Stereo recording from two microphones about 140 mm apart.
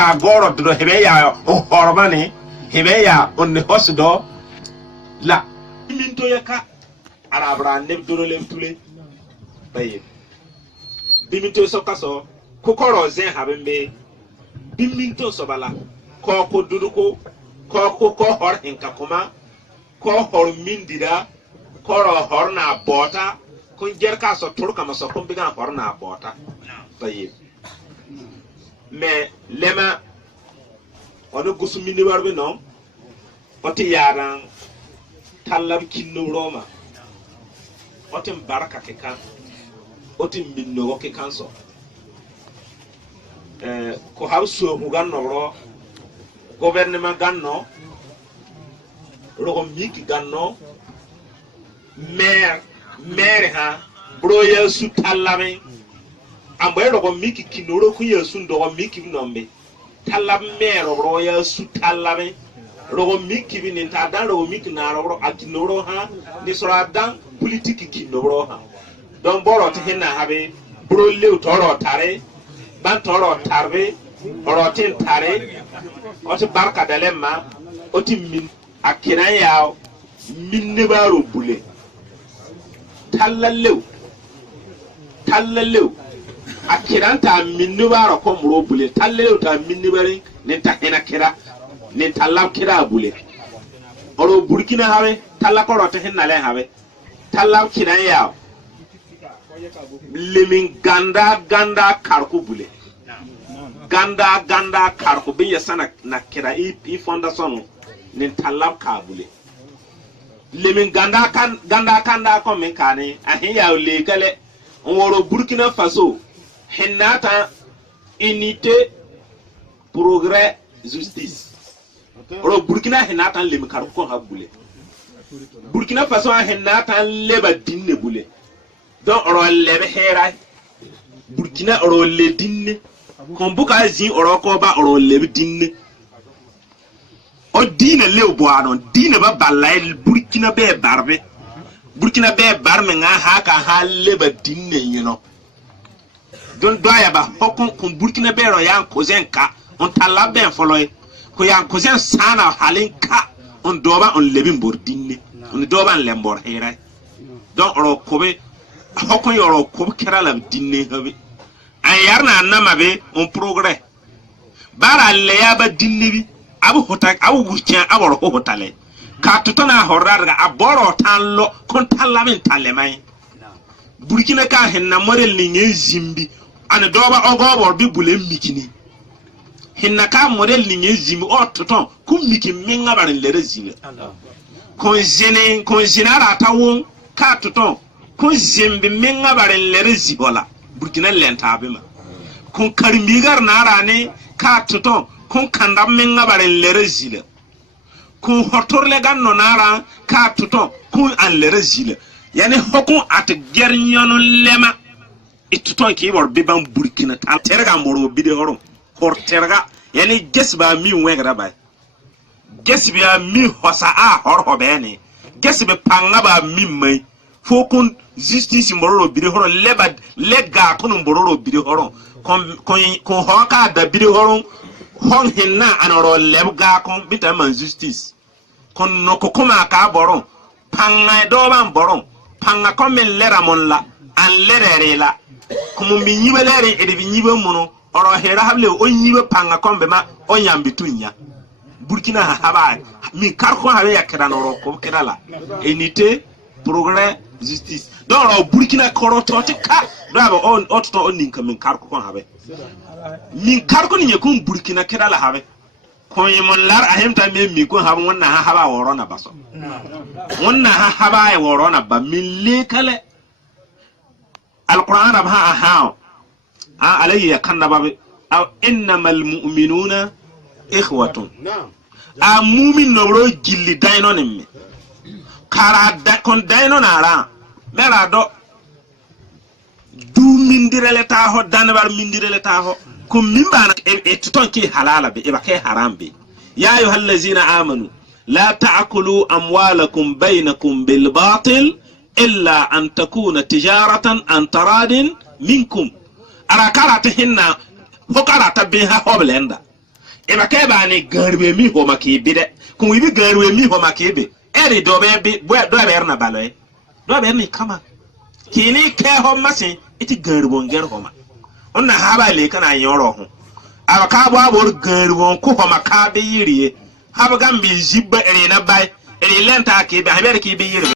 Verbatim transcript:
agoro do hebeya o hormane hebeya on the hosdo la minto yaka arabra nebdoro lemtule baye biminto sokaso kokoro zen habembe biminto sobala ko ko duduko ko ko ko hor enka koma ko hor mindira ko ro hor na bota ko jerka so turka maso ko biga hor na bota baye mais lema ono gusumini warbe non oti yaran talab kinno roma oti baraka ke kan oti minno ke kanso eh ko hawso mu ganno ro gouvernement ganno ro miki ganno maire maire ha bro yesu talame amboy ro miki kinoro ku yesu ndo miki nombe talam maire ro yesu talame ro miki bi ni tada ro miki na ro akinoro ha ni sura dan politique kinoro ha don boro te hina habe bro lew toro tare ban toro tarbe rotin tare oti barka dalema oti min akina yaw min ne baro bule talalew talalew akiranta min ne baro ko muro bule talalew ta min ne bare ne ta hina kira ne talam kira bule oro burkina habe talako rote hina le habe talam kina yaw limin ganda ganda karku bule ganda ganda karku bin yasana na kira i, i fondation ni talam ka bule limin ganda kan ganda kanda ko min kane ahin ya le kale woro Burkina Faso hinata unité progrès justice woro Burkina hinata limin karku ko ha bule Burkina Faso hinata leba dinne bule don oro lebe hera Burkina oro le dinne kombuka zin oro ko ba oro lebe dinne o dina le bo anon dina ba balay Burkina be barbe Burkina be barme nga ha ka ha lebe dinne yino don doya ba hokon kon Burkina be ro yan kozen ka on tala ben foloy ko yan kozen sana halin ka on doba on lebe mbor dinne on doba lembor hera don oro kobe hokon yoro ko kera la dinne habe ayarna na mabe on progrès bara le ya ba dinnibi abu hota abu wurkian aboro ko hotale ka tutona horarga aboro tanlo kon talamin talemai burkina ka henna morel ni ngezimbi ana doba ogobor bi bulem mikini hinna ka model ni ngezimbi o tuton kum miki menga barin lere zime kon jene kon jinara tawon ka tuton kon zimbi menga barin lere zibola burkina lenta bema kon karimbigar narane ka tuton kon kanda menga barin lere zile kun hotorle ganno nara ka tuton kun an lere zile yani hokun at gernyono lema ituton ki bor biban burkina ta terga moro bide horo hor terga yani gesba mi wengra bay gesba mi hosa a hor hobene gesbe panga ba mi mai fokun justice moro bide horo leba lega kun moro bide horo kon kon kon hoka da bide horo hon hinna anoro lebga kon bitaman justice kon noko kuma ka boron panga do ban boron panga comme lera mon la an lerere la comme mi nyibe lere e de nyibe mono oro hera hable o nyibe panga comme ma o nyambi tunya burkina haba mi karko hawe yakra no ko kedala unité progrès justice donc ro burkina koro totika bravo on otto on ninka min karko ko hawe min karko ni ko burkina kedala hawe kon yimon lar ahemta me mi ko hawo wonna ha haba worona baso wonna ha haba e worona ba min lekale alquran ba ha ha a alayya kanaba aw innamal mu'minuna ikhwatun a mu'min no ro gilli dayno nimme kara da kon dayno nara mera do du mindirele ta ho danbar mindirele ta ho kum mimba e tuton ki halala be e ba kay haram be ya ayyuhal ladzina amanu la ta'kulu amwalakum bainakum bil batil illa an takuna tijaratan an taradin minkum ara karata hinna hokara tabbe ha hoblenda e ba kay ba ni garbe mi ho makki bide kum wi bi garbe mi ho makki be eri do be be do be erna baloy do be mi kama kini ke ho masi iti garbo nger ho ma onna haba le kana yoro ho abaka bo abor garbo ko ho maka be yiriye haba gambi jibba ere na bay ere lenta ke be haber ke be yiri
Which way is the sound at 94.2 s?
30° right (ahead or behind).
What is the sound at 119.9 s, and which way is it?
Speech, 35° right (ahead or behind).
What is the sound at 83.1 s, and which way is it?
Speech, 35° right (ahead or behind).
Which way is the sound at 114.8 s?
35° right (ahead or behind).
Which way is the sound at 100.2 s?
20° right (ahead or behind).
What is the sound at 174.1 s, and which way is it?
A man's voice, 25° right (ahead or behind).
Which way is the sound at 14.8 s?
15° right (ahead or behind).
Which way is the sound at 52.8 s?
15° left (ahead or behind).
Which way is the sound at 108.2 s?
30° right (ahead or behind).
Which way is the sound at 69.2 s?
20° right (ahead or behind).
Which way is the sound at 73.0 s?
20° right (ahead or behind).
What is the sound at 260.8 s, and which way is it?
A man's voice, 30° right (ahead or behind).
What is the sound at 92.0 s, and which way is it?
Speech, 30° right (ahead or behind).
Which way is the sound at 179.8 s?
25° right (ahead or behind).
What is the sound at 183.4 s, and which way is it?
A man's voice, 25° right (ahead or behind).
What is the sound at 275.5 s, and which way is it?
Speech, 25° right (ahead or behind).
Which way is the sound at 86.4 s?
25° right (ahead or behind).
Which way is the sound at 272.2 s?
20° right (ahead or behind).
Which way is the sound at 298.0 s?
25° right (ahead or behind).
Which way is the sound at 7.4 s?
25° right (ahead or behind).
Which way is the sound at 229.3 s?
20° right (ahead or behind).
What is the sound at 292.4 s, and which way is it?
Speech, 25° right (ahead or behind).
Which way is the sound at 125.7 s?
40° right (ahead or behind).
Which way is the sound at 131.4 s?
30° right (ahead or behind).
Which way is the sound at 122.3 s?
35° right (ahead or behind).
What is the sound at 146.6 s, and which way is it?
A man's voice, 25° right (ahead or behind).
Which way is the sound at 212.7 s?
15° right (ahead or behind).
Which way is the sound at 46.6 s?
10° left (ahead or behind).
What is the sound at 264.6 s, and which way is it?
A man's voice, 25° right (ahead or behind).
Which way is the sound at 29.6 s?
20° right (ahead or behind).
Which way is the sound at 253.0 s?
25° right (ahead or behind).